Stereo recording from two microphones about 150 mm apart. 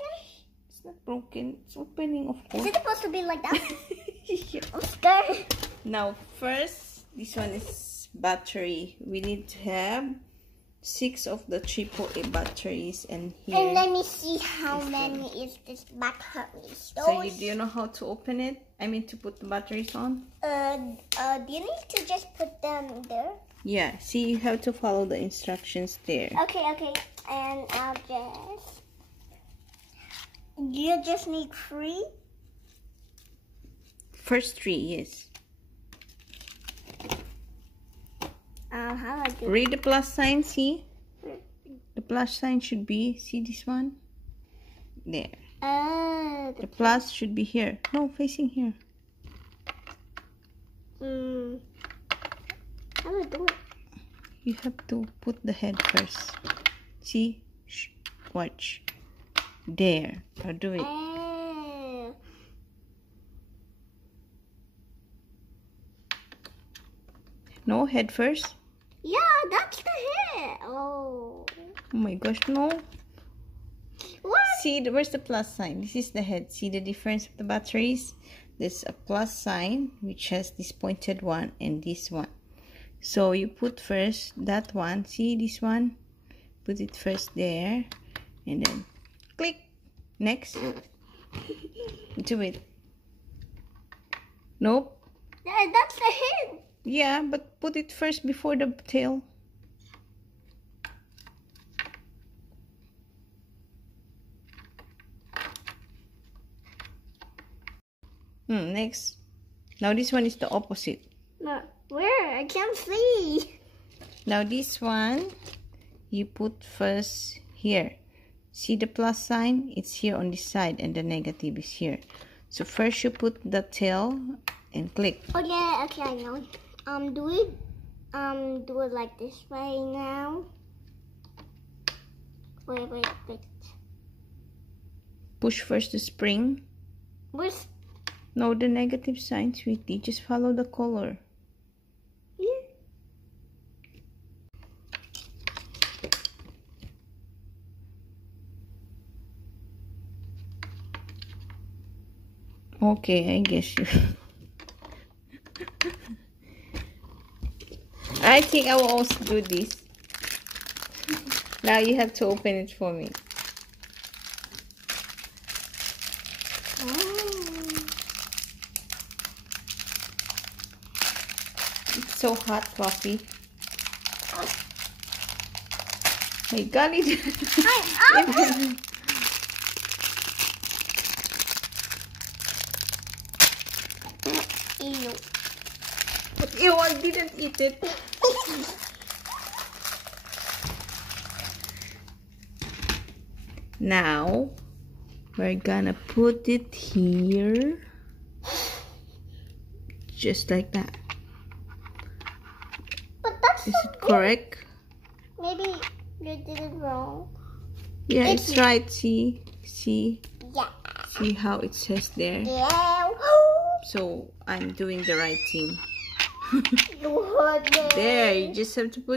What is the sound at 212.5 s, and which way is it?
Child singing, 20° left (ahead or behind).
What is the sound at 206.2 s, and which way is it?
Child singing, 20° left (ahead or behind).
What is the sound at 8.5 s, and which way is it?
Speech, centre (ahead or behind).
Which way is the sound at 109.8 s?
Centre (ahead or behind).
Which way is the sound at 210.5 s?
20° left (ahead or behind).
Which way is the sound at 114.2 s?
Centre (ahead or behind).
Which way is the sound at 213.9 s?
Centre (ahead or behind).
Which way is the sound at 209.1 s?
5° left (ahead or behind).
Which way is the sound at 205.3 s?
20° left (ahead or behind).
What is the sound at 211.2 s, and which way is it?
Speech, centre (ahead or behind).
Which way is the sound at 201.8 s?
5° right (ahead or behind).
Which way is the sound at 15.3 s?
5° right (ahead or behind).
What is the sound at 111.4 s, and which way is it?
A child's voice, 25° right (ahead or behind).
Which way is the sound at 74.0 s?
Centre (ahead or behind).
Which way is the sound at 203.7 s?
10° left (ahead or behind).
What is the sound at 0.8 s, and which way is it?
Speech, 5° right (ahead or behind).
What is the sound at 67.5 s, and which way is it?
Speech, centre (ahead or behind).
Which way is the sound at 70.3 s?
5° right (ahead or behind).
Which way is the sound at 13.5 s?
30° right (ahead or behind).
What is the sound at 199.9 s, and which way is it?
Speech, 5° left (ahead or behind).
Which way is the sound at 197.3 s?
10° left (ahead or behind).